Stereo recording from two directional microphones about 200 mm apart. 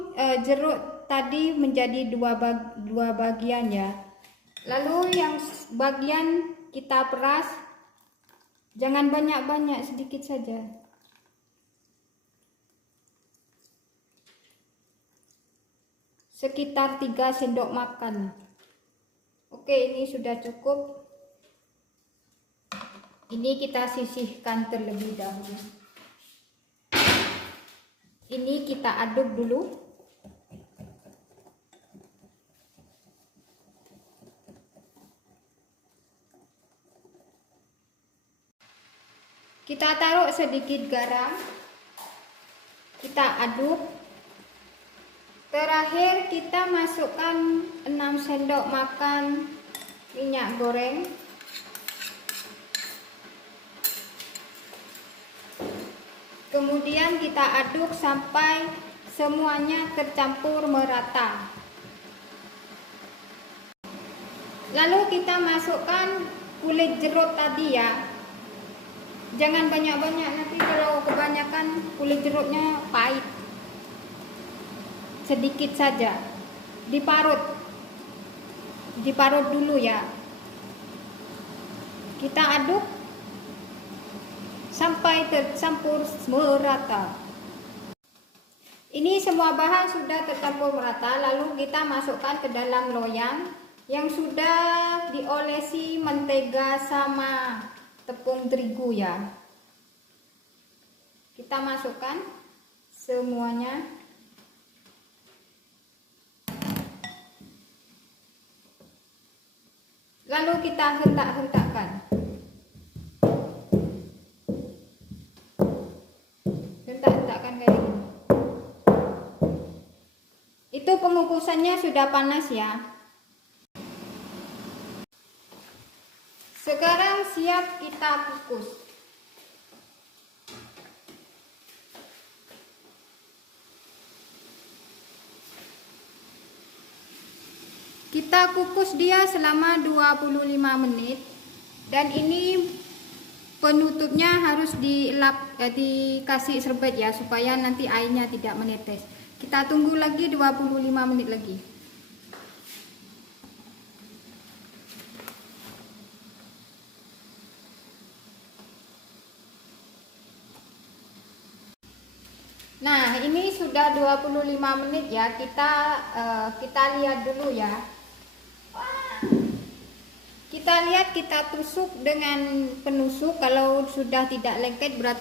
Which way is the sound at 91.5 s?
30° left (ahead or behind).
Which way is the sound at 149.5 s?
65° left (ahead or behind).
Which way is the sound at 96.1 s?
30° left (ahead or behind).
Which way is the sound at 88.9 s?
30° left (ahead or behind).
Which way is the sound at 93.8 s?
30° left (ahead or behind).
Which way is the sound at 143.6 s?
60° left (ahead or behind).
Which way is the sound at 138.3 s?
55° left (ahead or behind).